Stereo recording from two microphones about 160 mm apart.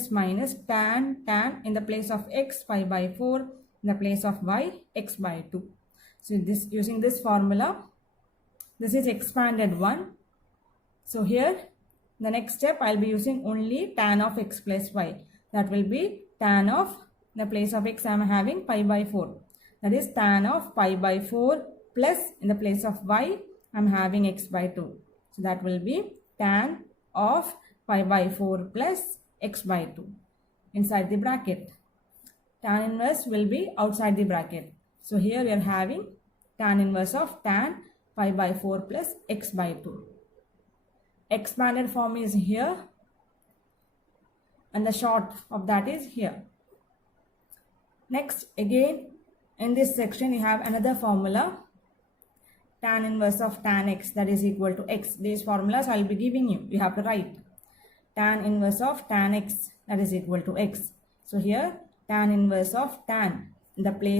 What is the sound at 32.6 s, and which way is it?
A woman's voice, 35° left (ahead or behind).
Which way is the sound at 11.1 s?
35° left (ahead or behind).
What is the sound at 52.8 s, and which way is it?
A woman's voice, 50° left (ahead or behind).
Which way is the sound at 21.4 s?
35° left (ahead or behind).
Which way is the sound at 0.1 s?
35° left (ahead or behind).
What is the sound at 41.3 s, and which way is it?
A woman's voice, 35° left (ahead or behind).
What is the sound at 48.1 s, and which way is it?
A woman's voice, 45° left (ahead or behind).